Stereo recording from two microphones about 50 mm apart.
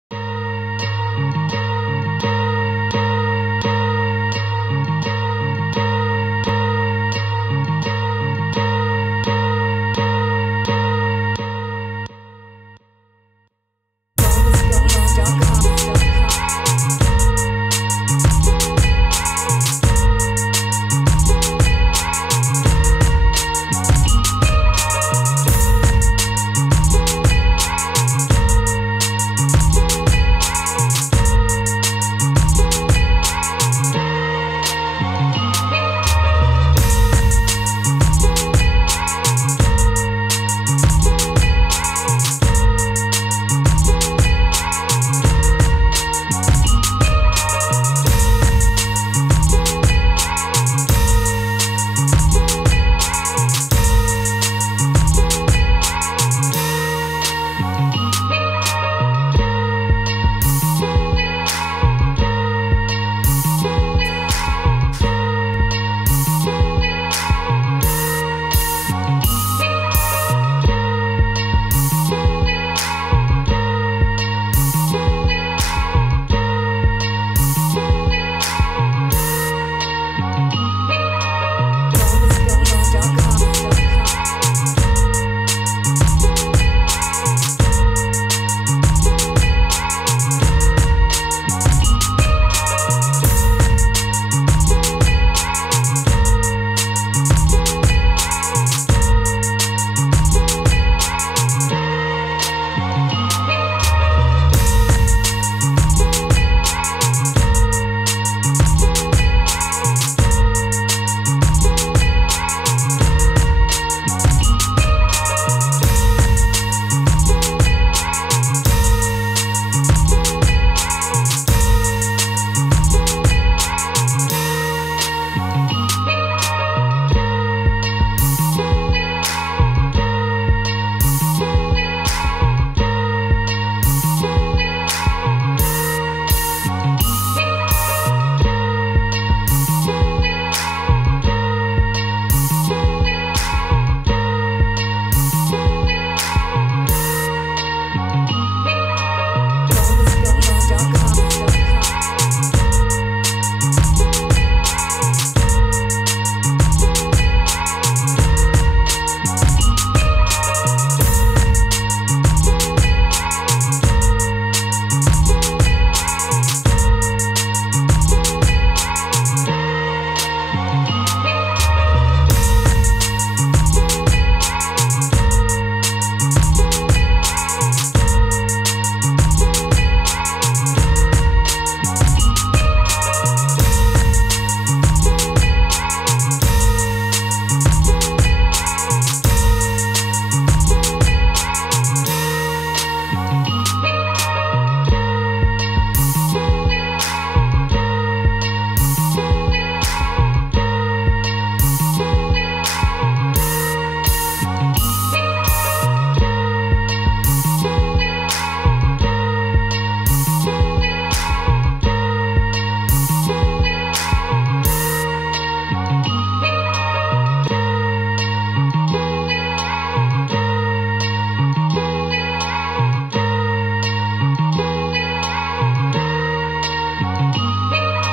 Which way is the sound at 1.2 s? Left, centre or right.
Right.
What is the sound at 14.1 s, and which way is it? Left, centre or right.
Music, centre.